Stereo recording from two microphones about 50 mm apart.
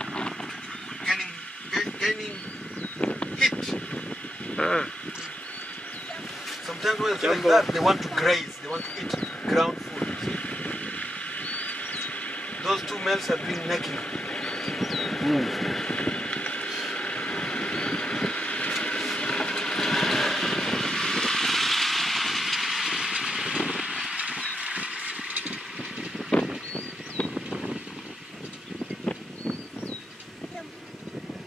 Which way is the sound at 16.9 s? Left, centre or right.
Left.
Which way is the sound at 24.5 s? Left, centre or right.
Right.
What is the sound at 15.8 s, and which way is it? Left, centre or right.
Vehicle, left.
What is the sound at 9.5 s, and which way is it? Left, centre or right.
Speech, centre.